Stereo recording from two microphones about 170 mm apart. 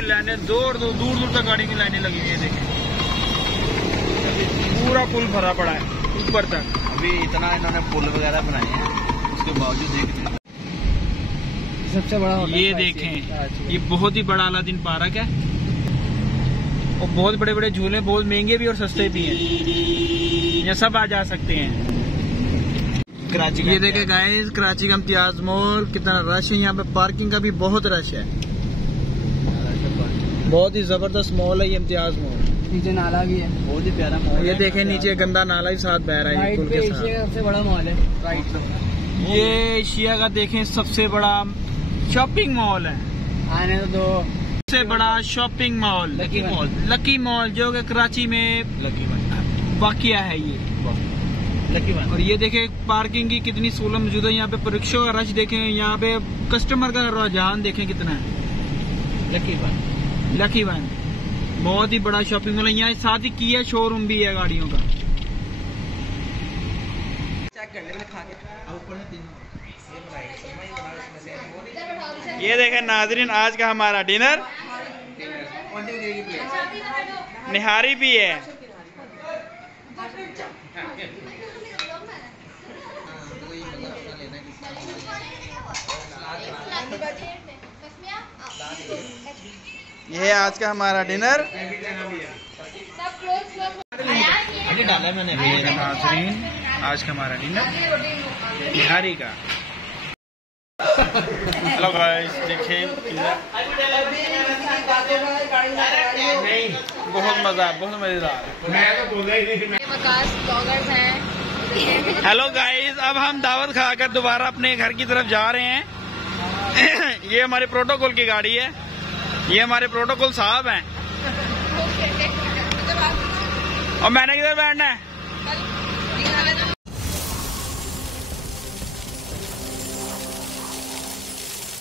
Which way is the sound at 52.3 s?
Centre (ahead or behind).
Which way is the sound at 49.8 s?
5° left (ahead or behind).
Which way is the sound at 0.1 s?
5° right (ahead or behind).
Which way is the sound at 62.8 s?
10° left (ahead or behind).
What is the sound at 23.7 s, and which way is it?
Speech, 10° right (ahead or behind).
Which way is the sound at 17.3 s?
10° left (ahead or behind).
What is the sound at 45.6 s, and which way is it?
Speech, centre (ahead or behind).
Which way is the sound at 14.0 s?
5° left (ahead or behind).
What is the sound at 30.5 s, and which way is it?
Speech, 25° right (ahead or behind).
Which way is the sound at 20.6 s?
10° left (ahead or behind).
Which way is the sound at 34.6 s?
15° right (ahead or behind).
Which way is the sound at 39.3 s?
5° right (ahead or behind).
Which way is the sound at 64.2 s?
15° left (ahead or behind).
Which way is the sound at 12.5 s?
Centre (ahead or behind).